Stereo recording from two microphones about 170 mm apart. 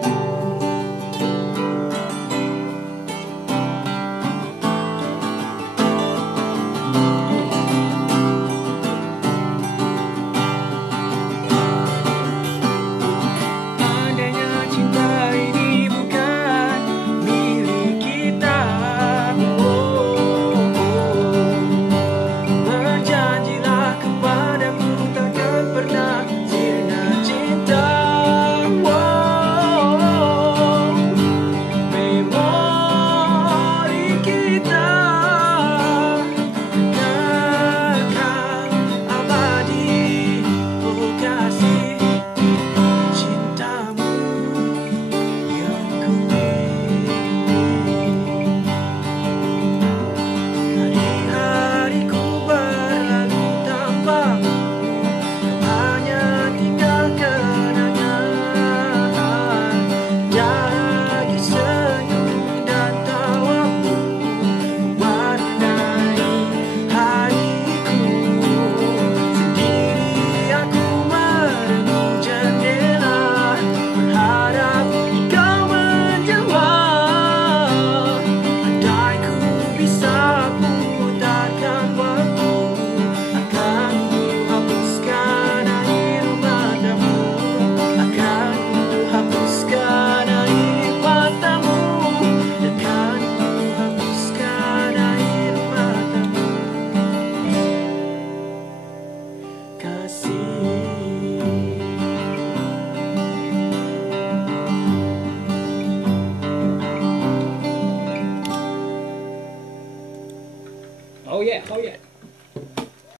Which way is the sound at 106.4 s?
5° right (ahead or behind).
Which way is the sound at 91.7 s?
10° right (ahead or behind).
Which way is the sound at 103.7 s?
40° right (ahead or behind).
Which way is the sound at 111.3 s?
35° right (ahead or behind).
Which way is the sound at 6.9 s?
Centre (ahead or behind).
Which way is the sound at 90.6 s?
Centre (ahead or behind).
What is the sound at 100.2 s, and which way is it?
Music, centre (ahead or behind).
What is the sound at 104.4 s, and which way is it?
Music, centre (ahead or behind).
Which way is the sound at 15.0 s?
5° left (ahead or behind).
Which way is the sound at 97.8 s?
35° right (ahead or behind).